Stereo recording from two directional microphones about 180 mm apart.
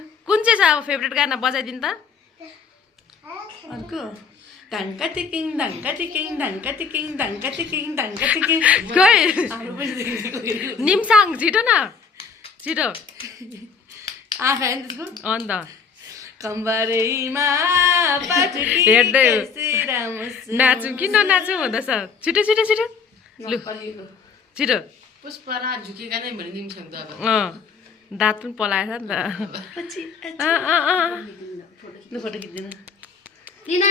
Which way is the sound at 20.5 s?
10° right (ahead or behind).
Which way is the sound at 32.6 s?
10° right (ahead or behind).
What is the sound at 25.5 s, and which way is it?
Speech, 60° right (ahead or behind).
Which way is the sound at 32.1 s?
5° left (ahead or behind).